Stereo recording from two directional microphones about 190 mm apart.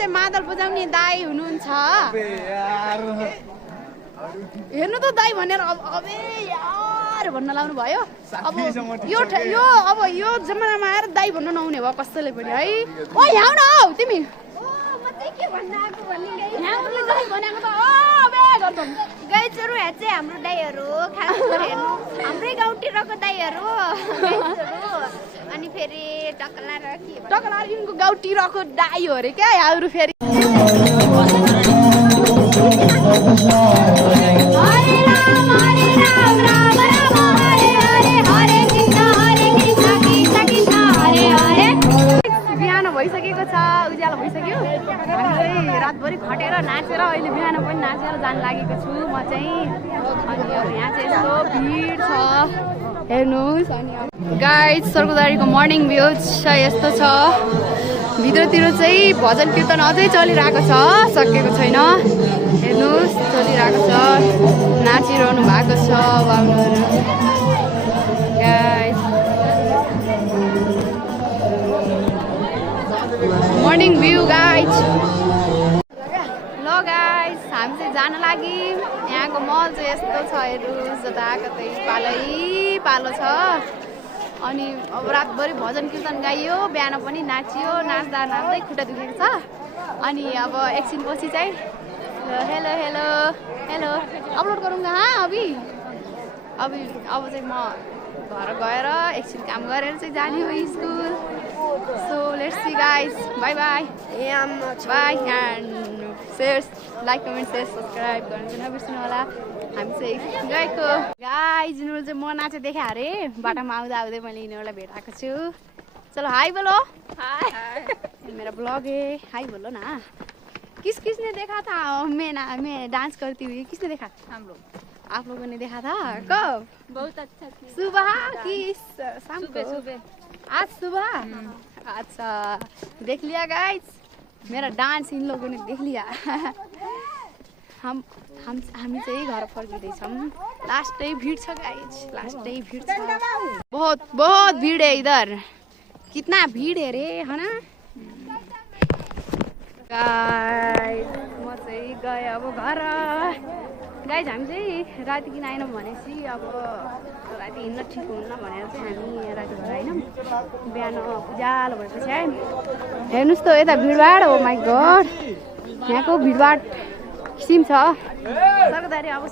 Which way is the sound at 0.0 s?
20° right (ahead or behind).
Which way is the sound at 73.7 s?
Centre (ahead or behind).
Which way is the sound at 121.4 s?
10° right (ahead or behind).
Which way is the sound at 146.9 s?
5° right (ahead or behind).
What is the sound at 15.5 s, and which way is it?
Speech, 35° right (ahead or behind).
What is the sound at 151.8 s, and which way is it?
A woman's voice, 5° left (ahead or behind).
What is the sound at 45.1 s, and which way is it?
A woman's voice, centre (ahead or behind).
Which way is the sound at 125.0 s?
15° right (ahead or behind).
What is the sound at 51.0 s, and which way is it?
Speech, 60° right (ahead or behind).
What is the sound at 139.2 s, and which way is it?
Speech, 15° right (ahead or behind).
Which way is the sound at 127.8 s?
10° right (ahead or behind).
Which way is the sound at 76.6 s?
10° right (ahead or behind).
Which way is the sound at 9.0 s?
20° right (ahead or behind).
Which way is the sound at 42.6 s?
5° left (ahead or behind).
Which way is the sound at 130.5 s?
20° right (ahead or behind).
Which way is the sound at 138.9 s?
Centre (ahead or behind).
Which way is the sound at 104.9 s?
10° right (ahead or behind).